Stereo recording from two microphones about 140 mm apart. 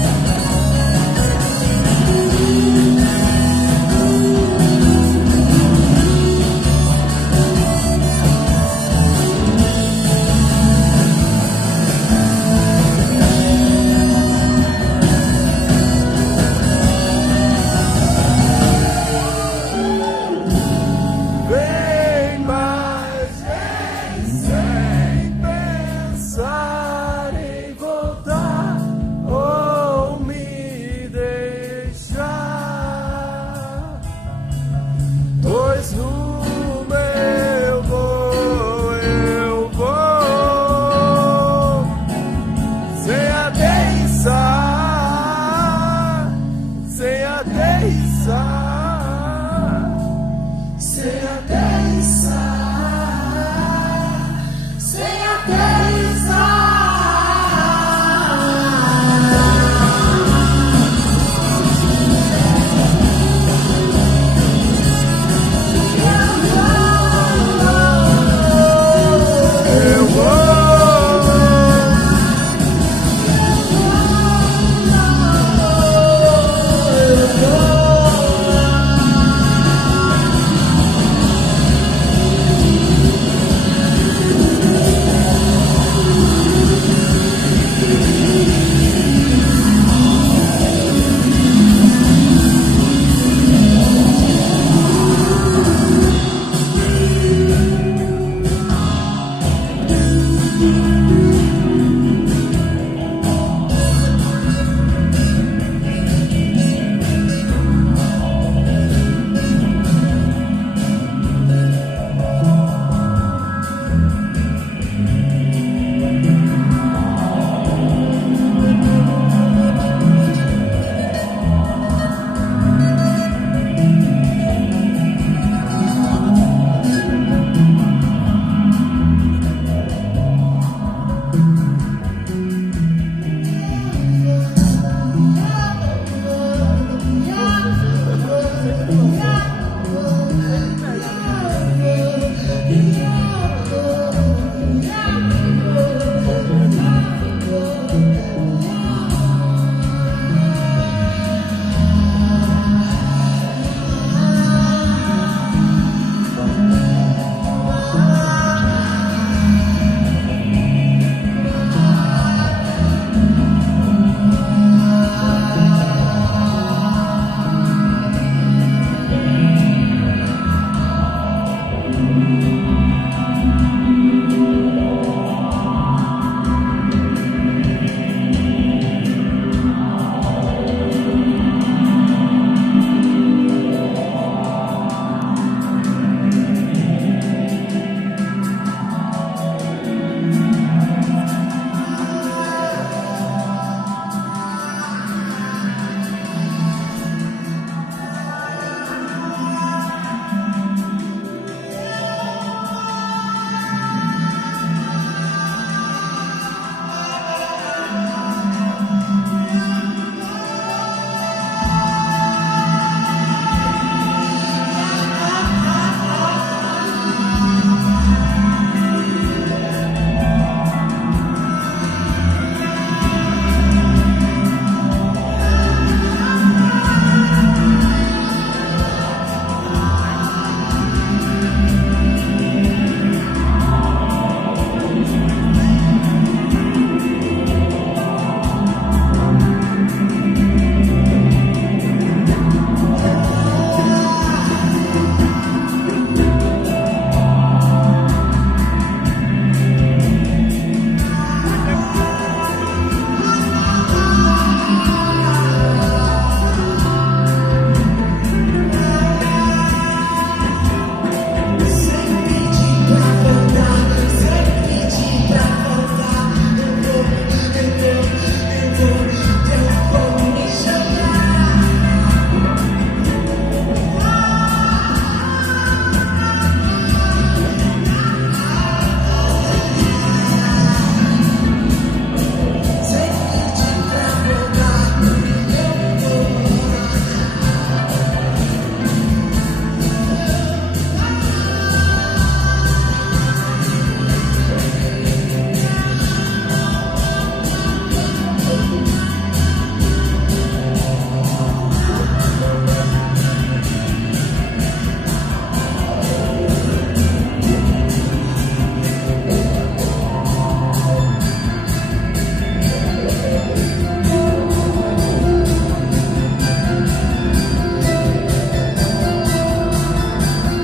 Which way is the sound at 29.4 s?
20° right (ahead or behind).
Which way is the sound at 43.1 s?
20° right (ahead or behind).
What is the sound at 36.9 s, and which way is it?
Music, 30° right (ahead or behind).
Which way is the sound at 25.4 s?
20° right (ahead or behind).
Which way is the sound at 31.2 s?
10° right (ahead or behind).